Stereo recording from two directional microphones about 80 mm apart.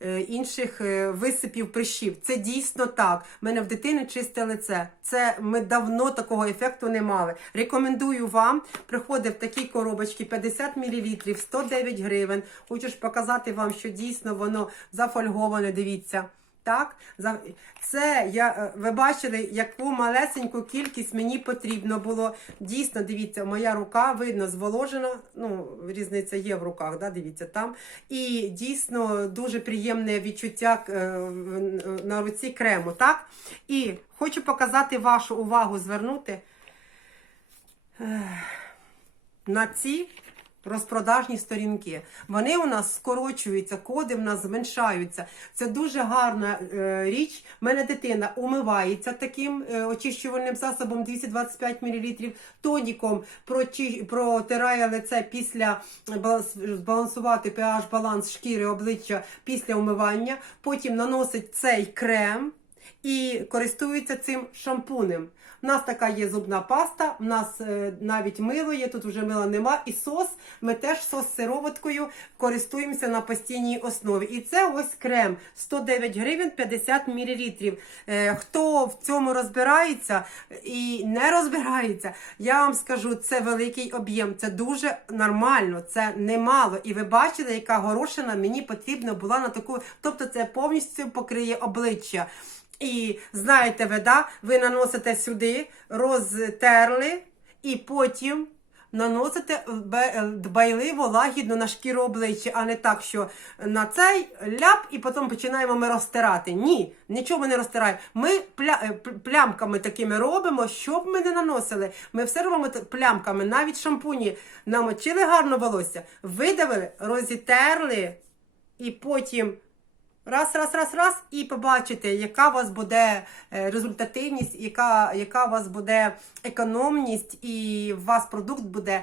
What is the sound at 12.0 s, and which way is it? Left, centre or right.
Speech, centre.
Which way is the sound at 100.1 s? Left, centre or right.
Left.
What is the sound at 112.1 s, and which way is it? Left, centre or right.
A woman's voice, centre.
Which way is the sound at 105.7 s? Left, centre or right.
Left.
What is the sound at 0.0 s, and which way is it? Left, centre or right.
Speech, centre.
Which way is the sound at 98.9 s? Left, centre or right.
Centre.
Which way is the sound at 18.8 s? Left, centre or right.
Centre.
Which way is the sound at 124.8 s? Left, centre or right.
Centre.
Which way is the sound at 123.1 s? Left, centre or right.
Left.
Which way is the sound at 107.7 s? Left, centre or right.
Left.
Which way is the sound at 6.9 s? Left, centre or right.
Centre.